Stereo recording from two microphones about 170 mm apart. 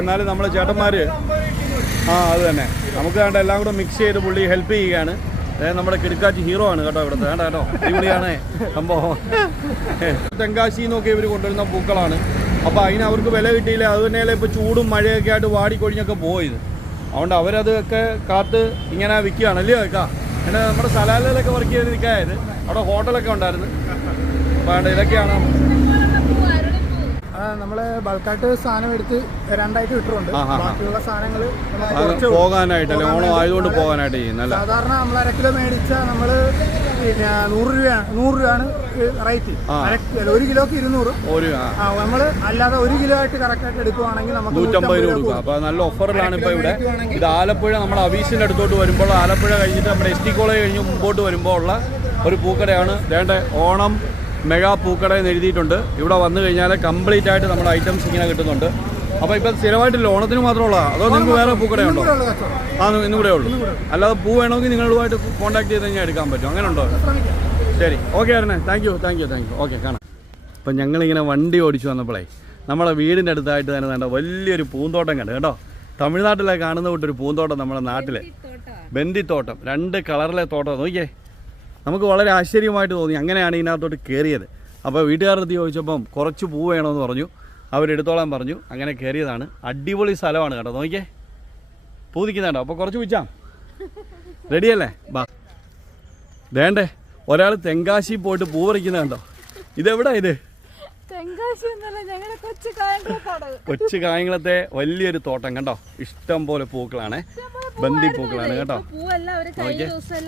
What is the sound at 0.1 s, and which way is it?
Speech, 10° right (ahead or behind).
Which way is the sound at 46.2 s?
Centre (ahead or behind).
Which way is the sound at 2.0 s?
Centre (ahead or behind).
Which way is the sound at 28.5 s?
25° right (ahead or behind).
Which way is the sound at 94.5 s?
15° right (ahead or behind).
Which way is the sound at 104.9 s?
5° left (ahead or behind).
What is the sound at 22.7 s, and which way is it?
Speech, 10° right (ahead or behind).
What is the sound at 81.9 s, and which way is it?
A man's voice, 25° right (ahead or behind).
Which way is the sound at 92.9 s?
20° right (ahead or behind).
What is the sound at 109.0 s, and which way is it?
Speech, 75° right (ahead or behind).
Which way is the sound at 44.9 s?
15° right (ahead or behind).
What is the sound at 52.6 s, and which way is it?
Speech, 5° right (ahead or behind).